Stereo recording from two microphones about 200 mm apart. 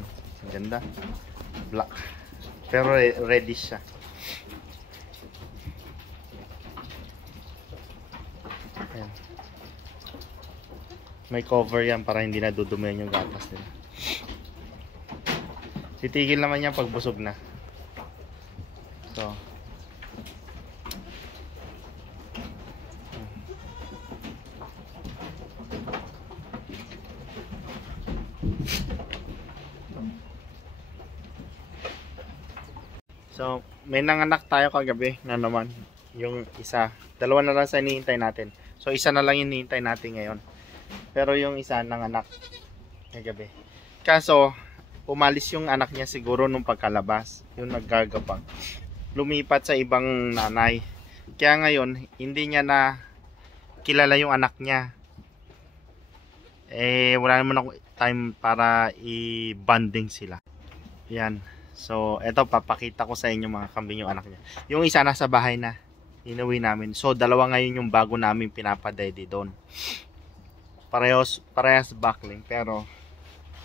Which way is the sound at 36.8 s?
10° right (ahead or behind).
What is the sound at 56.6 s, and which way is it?
Speech, centre (ahead or behind).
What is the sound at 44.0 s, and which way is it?
Speech, centre (ahead or behind).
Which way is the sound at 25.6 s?
35° right (ahead or behind).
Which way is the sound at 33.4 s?
5° right (ahead or behind).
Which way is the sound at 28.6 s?
55° right (ahead or behind).